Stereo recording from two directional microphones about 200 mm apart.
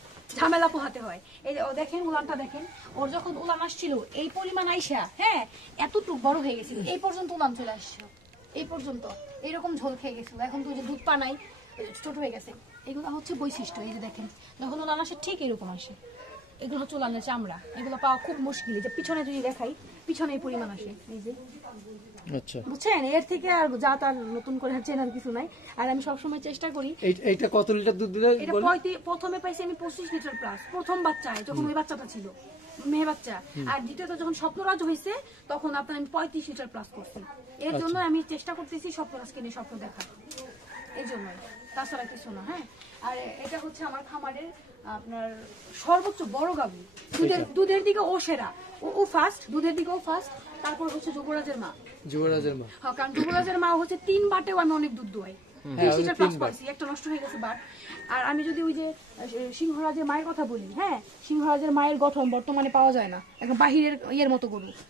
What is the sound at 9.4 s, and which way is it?
Speech, 20° right (ahead or behind).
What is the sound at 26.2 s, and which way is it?
Speech, 30° right (ahead or behind).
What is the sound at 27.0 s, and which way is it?
Speech, 40° left (ahead or behind).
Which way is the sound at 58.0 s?
Centre (ahead or behind).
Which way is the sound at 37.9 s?
10° right (ahead or behind).